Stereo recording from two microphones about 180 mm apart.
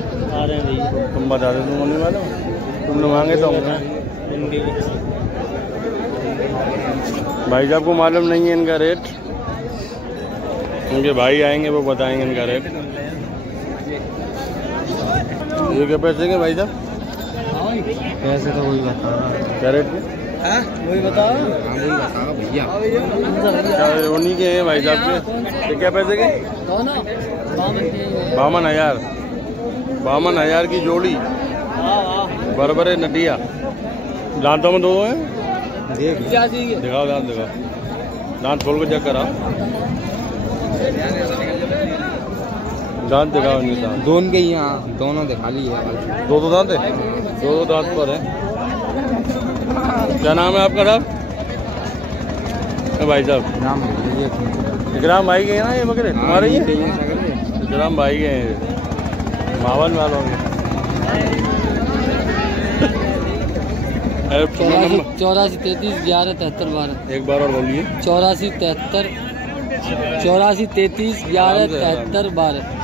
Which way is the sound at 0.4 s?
30° left (ahead or behind).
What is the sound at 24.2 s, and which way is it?
A man's voice, 5° left (ahead or behind).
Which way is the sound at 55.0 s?
5° left (ahead or behind).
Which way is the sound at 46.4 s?
5° left (ahead or behind).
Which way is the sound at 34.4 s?
10° left (ahead or behind).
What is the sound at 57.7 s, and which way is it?
Speech, centre (ahead or behind).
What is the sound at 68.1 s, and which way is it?
Speech, 35° right (ahead or behind).